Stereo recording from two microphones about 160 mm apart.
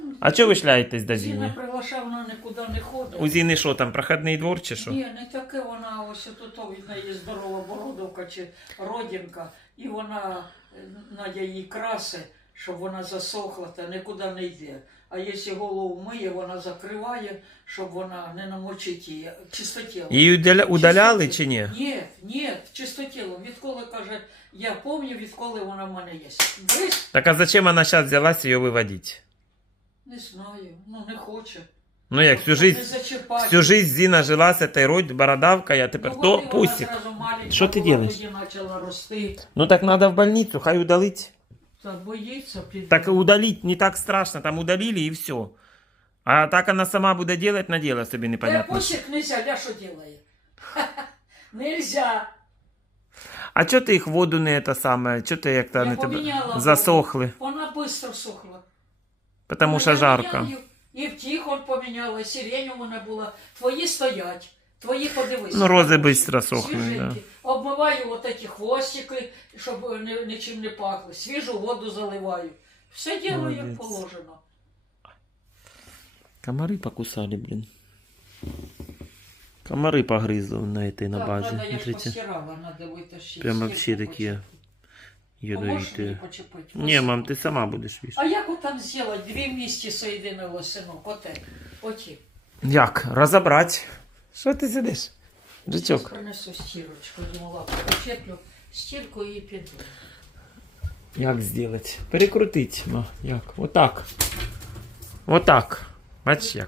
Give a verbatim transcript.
А чого ви шляєтесь до Зіни? Зіна приглашав, вона нікуди не ходить. У Зіни що, там проходний двор чи що? Ні, не таке, вона ось тут від неї здорова бородовка чи родинка. І вона, Надя її краси, щоб вона засохла та нікуди не йде. А якщо голову миє, вона закриває, щоб вона не намочить її, чистотілом. Її удаляли чи ні? Ні, ні, чистотілом. Відколи, каже, я пам'ятаю, відколи вона в мене є. Бризь. Так а зачем вона зараз взялась її виводити? Не знаю, ну не хоче. Ну як, всю жизнь, всю жизнь Зіна жила з цією родь, бородавкою, а тепер ну, то пусик. Що ти робиш? Ну так треба в больницю, хай удалить. Так боїться. Так удалить не так страшно, там удалили і все. А так вона сама буде робити, наділа собі непонятно. Пусик нельзя, ля що робить? Нельзя. А чого ти їх воду не те саме, чого ти як-то не тебе засохли? Вона швидко сохла. Потому що жарко. І в Тихон поміняла, сирень у мене була. Твої стоять, твої подивися. Ну, рози швидко сохнуть, да. Обмиваю отакі хвостики, щоб не, нічим не пахли. Свіжу воду заливаю. Все діло як положено. Комари покусали, блин. Комары погрызла на этой, на базе. Так, надо, смотрите. Я постирала, надо вытащить. Прям вообще такие ядовитые. Не, мам, ты сама будешь вішати. А як от там сделать? Дві вместе соединило, синок, оте. Оті. Як? Розібрати. Що ти сидиш? Жичок. Я принесу стірочку, думала, почеплю стірку і піду. Як зробити? Перекрутити, ма. Як? Отак. Отак. Бачиш як?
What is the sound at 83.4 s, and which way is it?
Speech, 10° left (ahead or behind).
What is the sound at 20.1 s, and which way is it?
Speech, 25° left (ahead or behind).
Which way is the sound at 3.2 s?
5° right (ahead or behind).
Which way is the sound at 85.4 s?
10° left (ahead or behind).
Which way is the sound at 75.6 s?
Centre (ahead or behind).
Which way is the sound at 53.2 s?
10° left (ahead or behind).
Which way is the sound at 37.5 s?
55° left (ahead or behind).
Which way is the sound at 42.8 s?
20° left (ahead or behind).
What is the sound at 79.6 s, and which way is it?
Speech, 25° left (ahead or behind).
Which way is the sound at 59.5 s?
15° left (ahead or behind).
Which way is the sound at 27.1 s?
30° left (ahead or behind).